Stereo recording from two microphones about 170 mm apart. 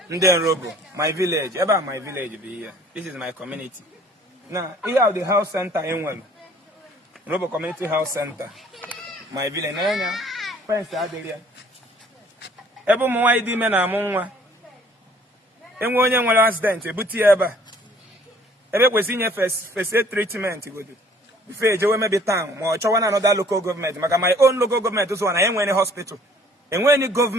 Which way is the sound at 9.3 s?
20° right (ahead or behind).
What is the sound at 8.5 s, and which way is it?
Speech, 5° left (ahead or behind).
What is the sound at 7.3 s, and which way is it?
A man's voice, 10° right (ahead or behind).